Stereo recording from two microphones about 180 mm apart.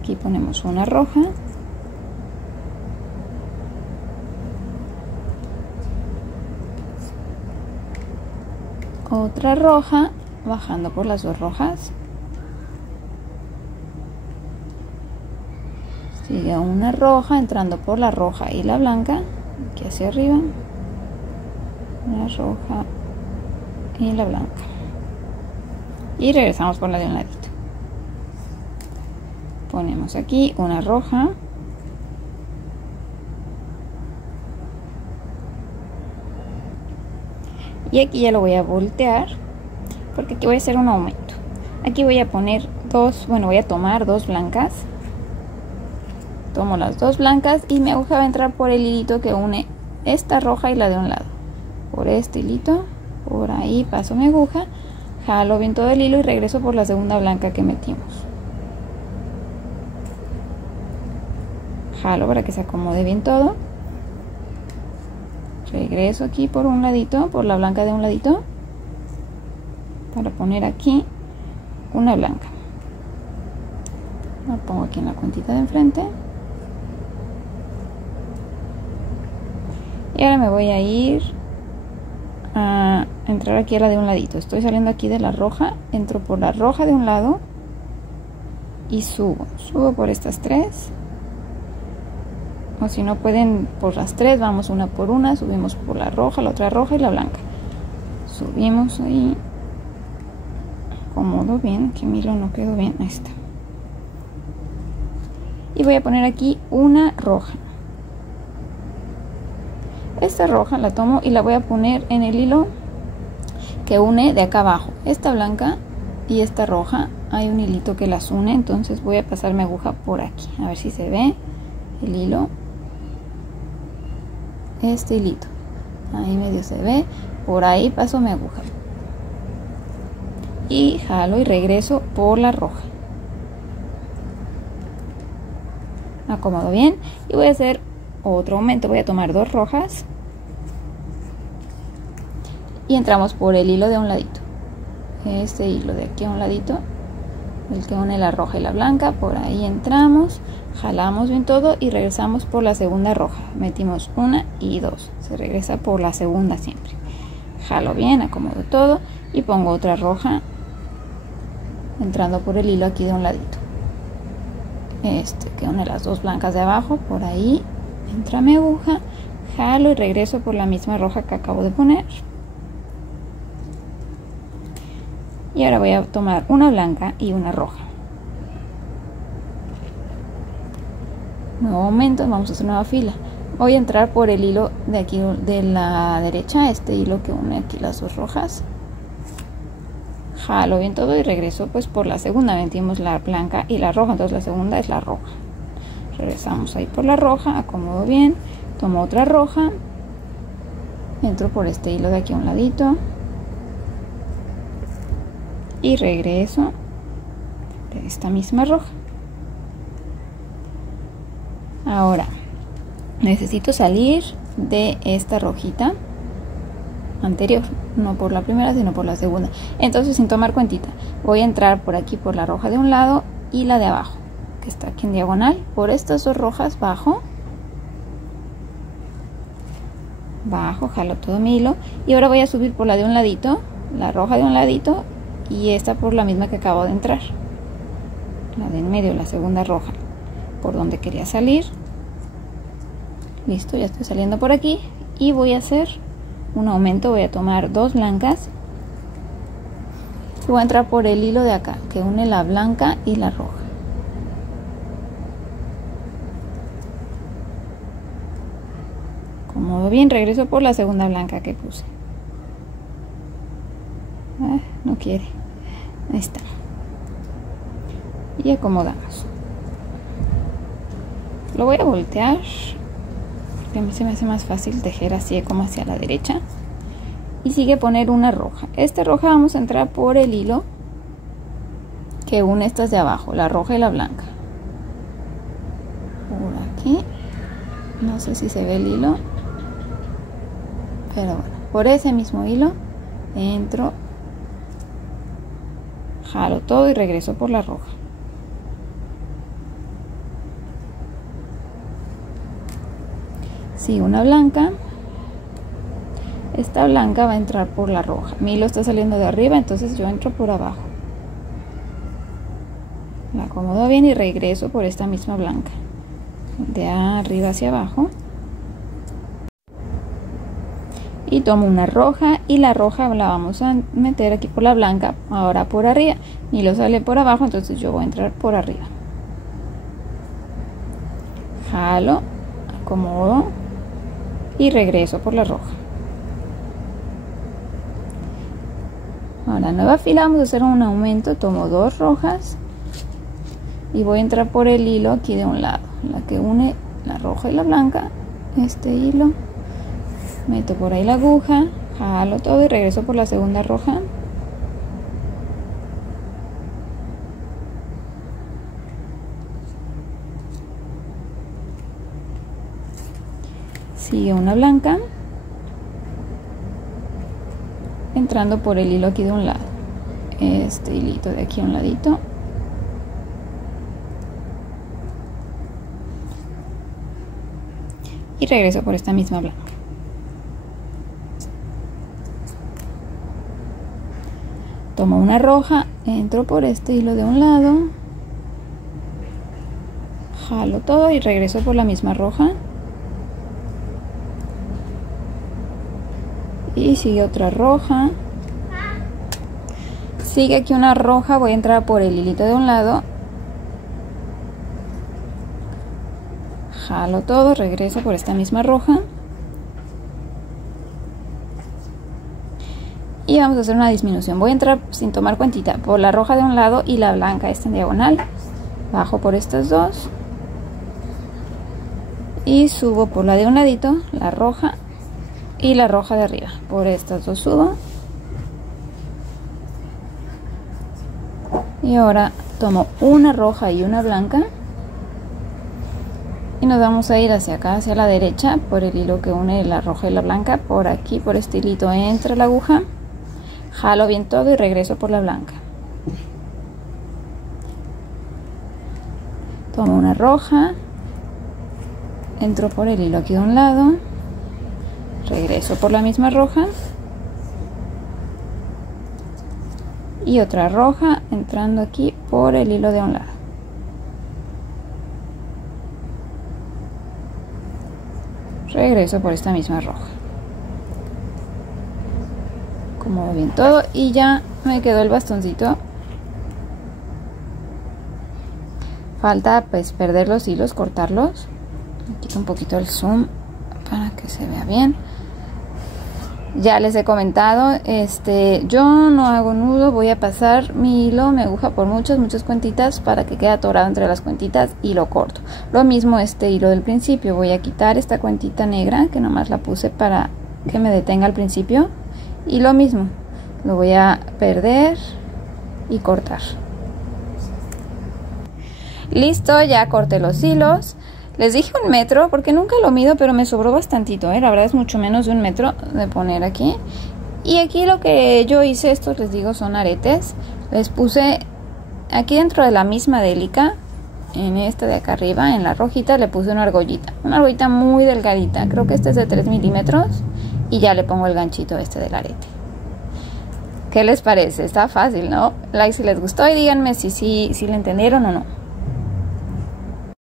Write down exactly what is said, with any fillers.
Aquí ponemos una roja. Otra roja, bajando por las dos rojas. Sigue una roja, entrando por la roja y la blanca, aquí hacia arriba. Una roja y la blanca. Y regresamos por la de un ladito. Ponemos aquí una roja. Y aquí ya lo voy a voltear, porque aquí voy a hacer un aumento. Aquí voy a poner dos, bueno, voy a tomar dos blancas. Tomo las dos blancas y mi aguja va a entrar por el hilito que une esta roja y la de un lado. Por este hilito, por ahí paso mi aguja, jalo bien todo el hilo y regreso por la segunda blanca que metimos. Jalo para que se acomode bien todo. Regreso aquí por un ladito, por la blanca de un ladito, para poner aquí una blanca. La pongo aquí en la cuentita de enfrente. Y ahora me voy a ir a entrar aquí a la de un ladito. Estoy saliendo aquí de la roja, entro por la roja de un lado y subo. Subo por estas tres. O si no pueden por las tres, vamos una por una, subimos por la roja, la otra roja y la blanca. Subimos ahí. Acomodo bien, que mi hilo no quedó bien. Ahí está. Y voy a poner aquí una roja. Esta roja la tomo y la voy a poner en el hilo que une de acá abajo. Esta blanca y esta roja, hay un hilito que las une, entonces voy a pasar mi aguja por aquí. A ver si se ve el hilo. Este hilito, ahí medio se ve, por ahí paso mi aguja y jalo y regreso por la roja. Acomodo bien y voy a hacer otro aumento. Voy a tomar dos rojas y entramos por el hilo de un ladito, este hilo de aquí a un ladito, el que une la roja y la blanca. Por ahí entramos, jalamos bien todo y regresamos por la segunda roja. Metimos una y dos, se regresa por la segunda siempre. Jalo bien, acomodo todo y pongo otra roja entrando por el hilo aquí de un ladito, este que une las dos blancas de abajo. Por ahí entra mi aguja, jalo y regreso por la misma roja que acabo de poner. Y ahora voy a tomar una blanca y una roja. Nuevo aumento, vamos a hacer nueva fila. Voy a entrar por el hilo de aquí de la derecha, este hilo que une aquí las dos rojas. Jalo bien todo y regreso pues por la segunda. Metimos la blanca y la roja, entonces la segunda es la roja. Regresamos ahí por la roja, acomodo bien, tomo otra roja, entro por este hilo de aquí a un ladito y regreso de esta misma roja. Ahora necesito salir de esta rojita anterior, no por la primera sino por la segunda, entonces sin tomar cuentita voy a entrar por aquí por la roja de un lado y la de abajo que está aquí en diagonal. Por estas dos rojas bajo bajo, jalo todo mi hilo y ahora voy a subir por la de un ladito, la roja de un ladito y esta por la misma que acabo de entrar, la de en medio, la segunda roja, por donde quería salir. Listo, ya estoy saliendo por aquí y voy a hacer un aumento. Voy a tomar dos blancas y voy a entrar por el hilo de acá que une la blanca y la roja. Acomodo bien, regreso por la segunda blanca que puse. Ah, no quiere. Ahí está. Y acomodamos. Lo voy a voltear porque a mí se me hace más fácil tejer así como hacia la derecha. Y sigue poner una roja. Esta roja vamos a entrar por el hilo que une estas de abajo, la roja y la blanca. Por aquí, no sé si se ve el hilo, pero bueno, por ese mismo hilo entro, jalo todo y regreso por la roja. Sigo una blanca. Esta blanca va a entrar por la roja. Mi hilo está saliendo de arriba, entonces yo entro por abajo. La acomodo bien y regreso por esta misma blanca. De arriba hacia abajo. Y tomo una roja y la roja la vamos a meter aquí por la blanca, ahora por arriba. Mi hilo sale por abajo, entonces yo voy a entrar por arriba. Jalo, acomodo y regreso por la roja. Ahora, nueva fila, vamos a hacer un aumento. Tomo dos rojas y voy a entrar por el hilo aquí de un lado, la que une la roja y la blanca. Este hilo, meto por ahí la aguja, jalo todo y regreso por la segunda roja. Sigue una blanca, entrando por el hilo aquí de un lado, este hilito de aquí a un ladito. Y regreso por esta misma blanca. Tomo una roja, entro por este hilo de un lado, jalo todo y regreso por la misma roja. Y sigue otra roja. Sigue aquí una roja, voy a entrar por el hilito de un lado, jalo todo, regreso por esta misma roja. Y vamos a hacer una disminución. Voy a entrar sin tomar cuentita por la roja de un lado y la blanca esta en diagonal. Bajo por estas dos y subo por la de un ladito, la roja y la roja de arriba. Por estas dos subo. Y ahora tomo una roja y una blanca. Y nos vamos a ir hacia acá, hacia la derecha, por el hilo que une la roja y la blanca. Por aquí, por este hilito, entra la aguja. Jalo bien todo y regreso por la blanca. Tomo una roja. Entro por el hilo aquí de un lado. Regreso por la misma roja. Y otra roja entrando aquí por el hilo de un lado. Regreso por esta misma roja. Acomodo bien todo y ya me quedó el bastoncito. Falta pues perder los hilos, cortarlos. Me quito un poquito el zoom para que se vea bien. Ya les he comentado, este, yo no hago nudo, voy a pasar mi hilo, mi aguja por muchas, muchas cuentitas para que quede atorado entre las cuentitas y lo corto. Lo mismo este hilo del principio, voy a quitar esta cuentita negra que nomás la puse para que me detenga al principio. Y lo mismo, lo voy a perder y cortar. Listo, ya corté los hilos. Les dije un metro porque nunca lo mido, pero me sobró bastantito, ¿eh? La verdad es mucho menos de un metro de poner aquí. Y aquí lo que yo hice, estos les digo son aretes. Les puse aquí dentro de la misma délica, en esta de acá arriba, en la rojita, le puse una argollita. Una argollita muy delgadita, creo que este es de tres milímetros. Y ya le pongo el ganchito este del arete. ¿Qué les parece? Está fácil, ¿no? Like si les gustó y díganme si, si, si le entendieron o no.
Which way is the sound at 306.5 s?
25° right (ahead or behind).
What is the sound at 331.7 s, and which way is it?
A woman's voice, 30° right (ahead or behind).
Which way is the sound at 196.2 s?
30° right (ahead or behind).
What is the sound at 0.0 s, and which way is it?
Speech, 30° right (ahead or behind).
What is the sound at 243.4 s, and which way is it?
A woman's voice, 25° right (ahead or behind).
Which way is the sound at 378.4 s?
30° right (ahead or behind).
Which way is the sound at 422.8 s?
25° right (ahead or behind).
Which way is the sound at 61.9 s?
30° right (ahead or behind).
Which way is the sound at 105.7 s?
25° right (ahead or behind).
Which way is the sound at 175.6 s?
30° right (ahead or behind).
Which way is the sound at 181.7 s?
20° right (ahead or behind).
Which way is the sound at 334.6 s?
30° right (ahead or behind).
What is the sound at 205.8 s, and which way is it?
A woman's voice, 30° right (ahead or behind).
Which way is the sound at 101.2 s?
25° right (ahead or behind).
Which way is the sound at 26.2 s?
30° right (ahead or behind).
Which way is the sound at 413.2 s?
25° right (ahead or behind).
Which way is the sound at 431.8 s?
25° right (ahead or behind).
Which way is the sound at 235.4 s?
25° right (ahead or behind).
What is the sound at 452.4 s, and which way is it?
A woman's voice, 20° right (ahead or behind).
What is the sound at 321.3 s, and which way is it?
A woman's voice, 25° right (ahead or behind).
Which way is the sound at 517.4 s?
25° right (ahead or behind).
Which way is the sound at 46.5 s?
20° right (ahead or behind).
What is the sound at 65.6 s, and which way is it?
A woman's voice, 25° right (ahead or behind).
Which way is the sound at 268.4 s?
25° right (ahead or behind).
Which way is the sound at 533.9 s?
25° right (ahead or behind).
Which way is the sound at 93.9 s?
25° right (ahead or behind).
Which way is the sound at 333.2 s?
20° right (ahead or behind).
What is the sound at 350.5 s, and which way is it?
A woman's voice, 25° right (ahead or behind).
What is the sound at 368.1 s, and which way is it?
A woman's voice, 25° right (ahead or behind).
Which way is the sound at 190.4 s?
30° right (ahead or behind).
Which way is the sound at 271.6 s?
30° right (ahead or behind).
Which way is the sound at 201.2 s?
20° right (ahead or behind).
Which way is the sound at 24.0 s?
30° right (ahead or behind).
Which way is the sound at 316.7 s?
30° right (ahead or behind).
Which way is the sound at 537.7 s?
15° right (ahead or behind).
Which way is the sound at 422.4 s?
25° right (ahead or behind).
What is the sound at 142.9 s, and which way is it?
A woman's voice, 25° right (ahead or behind).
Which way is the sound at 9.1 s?
25° right (ahead or behind).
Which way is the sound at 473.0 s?
20° right (ahead or behind).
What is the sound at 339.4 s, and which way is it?
A woman's voice, 20° right (ahead or behind).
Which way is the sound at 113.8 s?
25° right (ahead or behind).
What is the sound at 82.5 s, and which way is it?
Speech, 25° right (ahead or behind).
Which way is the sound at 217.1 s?
25° right (ahead or behind).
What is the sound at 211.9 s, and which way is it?
A woman's voice, 30° right (ahead or behind).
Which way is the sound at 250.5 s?
20° right (ahead or behind).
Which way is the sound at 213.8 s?
30° right (ahead or behind).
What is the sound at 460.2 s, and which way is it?
A woman's voice, 25° right (ahead or behind).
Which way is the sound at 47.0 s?
25° right (ahead or behind).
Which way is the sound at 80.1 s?
25° right (ahead or behind).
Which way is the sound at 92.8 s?
25° right (ahead or behind).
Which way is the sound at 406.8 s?
30° right (ahead or behind).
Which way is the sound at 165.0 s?
20° right (ahead or behind).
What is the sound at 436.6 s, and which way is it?
A woman's voice, 25° right (ahead or behind).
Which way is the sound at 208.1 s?
35° right (ahead or behind).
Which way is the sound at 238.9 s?
30° right (ahead or behind).